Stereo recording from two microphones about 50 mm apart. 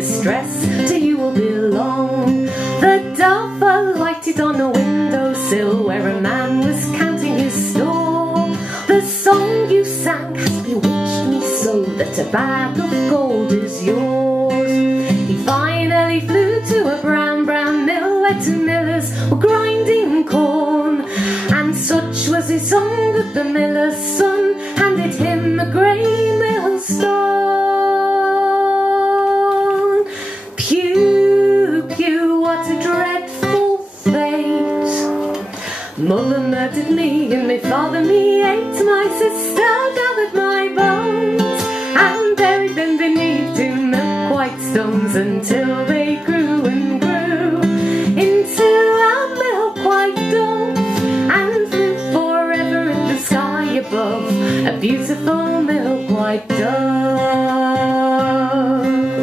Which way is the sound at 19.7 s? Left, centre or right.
Centre.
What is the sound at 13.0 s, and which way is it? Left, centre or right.
Music, centre.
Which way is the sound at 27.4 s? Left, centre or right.
Right.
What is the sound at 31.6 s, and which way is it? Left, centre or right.
Singing, centre.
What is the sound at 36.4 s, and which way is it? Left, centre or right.
Music, centre.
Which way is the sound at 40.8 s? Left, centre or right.
Centre.